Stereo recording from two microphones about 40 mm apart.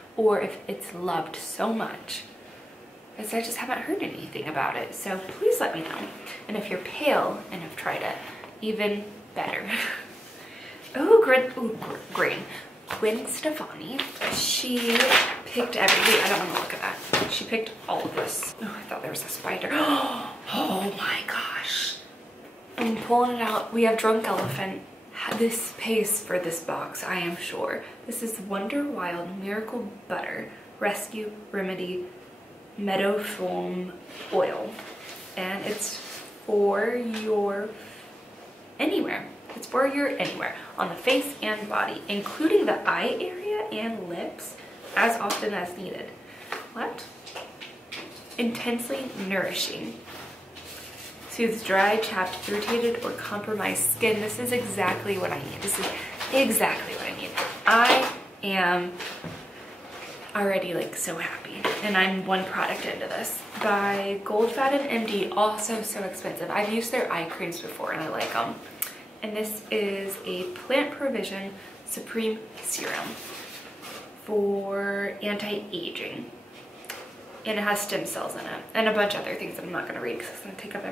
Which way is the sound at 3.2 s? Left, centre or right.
Centre.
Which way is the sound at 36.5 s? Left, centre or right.
Left.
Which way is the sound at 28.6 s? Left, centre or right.
Centre.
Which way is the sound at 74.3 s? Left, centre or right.
Centre.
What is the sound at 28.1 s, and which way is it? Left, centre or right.
A woman's voice, centre.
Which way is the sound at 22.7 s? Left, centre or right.
Centre.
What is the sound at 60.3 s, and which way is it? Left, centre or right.
Speech, centre.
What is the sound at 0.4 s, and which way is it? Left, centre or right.
A woman's voice, centre.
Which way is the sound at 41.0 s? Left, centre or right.
Centre.